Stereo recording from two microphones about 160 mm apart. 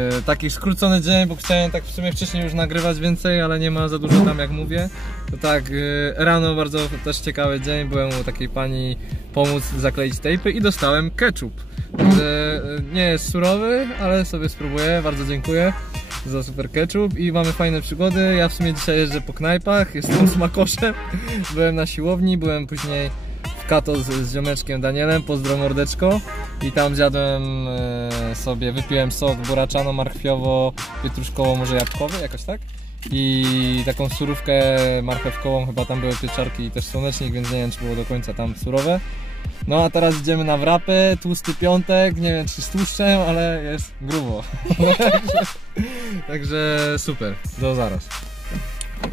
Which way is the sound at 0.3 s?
20° right (ahead or behind).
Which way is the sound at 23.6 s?
5° right (ahead or behind).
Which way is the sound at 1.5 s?
5° right (ahead or behind).